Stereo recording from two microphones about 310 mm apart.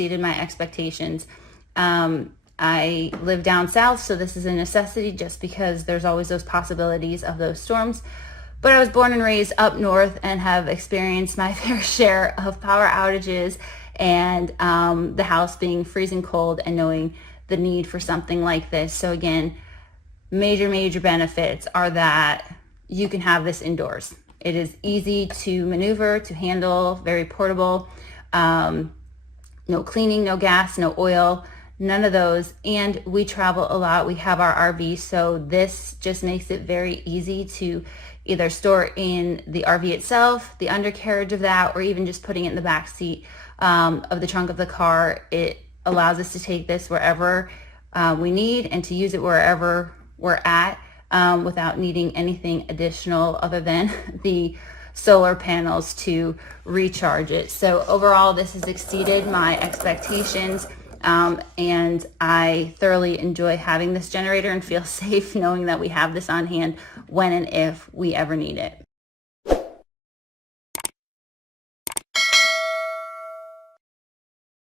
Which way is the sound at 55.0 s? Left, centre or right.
Centre.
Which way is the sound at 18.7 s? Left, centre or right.
Centre.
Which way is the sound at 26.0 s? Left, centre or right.
Centre.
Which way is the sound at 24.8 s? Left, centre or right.
Left.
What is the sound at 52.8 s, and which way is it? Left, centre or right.
A woman's voice, centre.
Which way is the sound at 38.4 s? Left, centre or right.
Centre.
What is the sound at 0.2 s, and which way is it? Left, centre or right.
Speech, centre.